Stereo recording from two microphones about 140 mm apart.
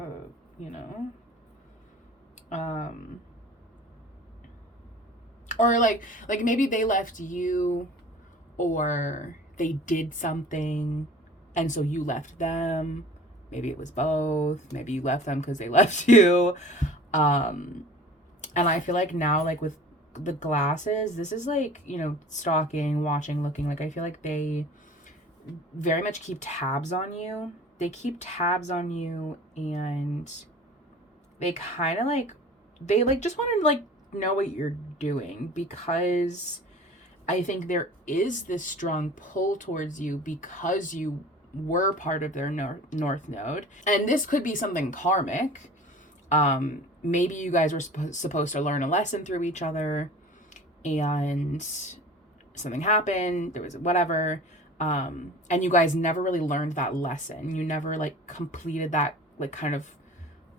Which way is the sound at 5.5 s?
60° left (ahead or behind).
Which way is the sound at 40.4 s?
65° left (ahead or behind).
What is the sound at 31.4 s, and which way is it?
Speech, 50° left (ahead or behind).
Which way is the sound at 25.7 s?
65° left (ahead or behind).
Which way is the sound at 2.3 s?
55° left (ahead or behind).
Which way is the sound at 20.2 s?
60° left (ahead or behind).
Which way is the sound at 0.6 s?
60° left (ahead or behind).